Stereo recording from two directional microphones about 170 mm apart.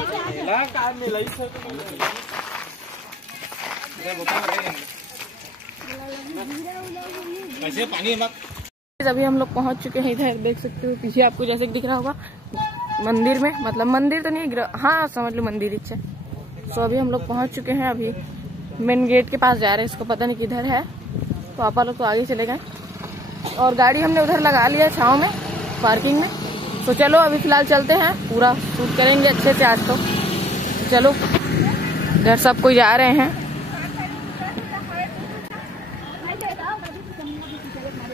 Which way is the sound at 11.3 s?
40° right (ahead or behind).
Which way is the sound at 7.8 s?
65° right (ahead or behind).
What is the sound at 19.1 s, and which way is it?
Speech, 15° right (ahead or behind).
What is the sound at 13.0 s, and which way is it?
Speech, 15° right (ahead or behind).